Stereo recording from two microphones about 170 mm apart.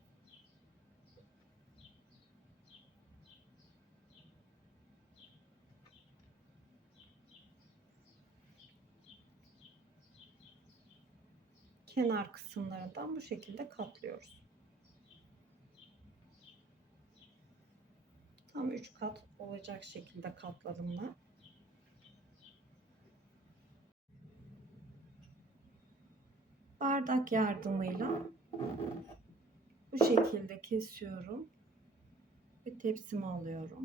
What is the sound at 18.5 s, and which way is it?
Speech, 85° right.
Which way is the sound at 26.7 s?
50° right (ahead or behind).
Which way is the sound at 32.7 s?
50° right (ahead or behind).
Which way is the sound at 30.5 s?
60° right (ahead or behind).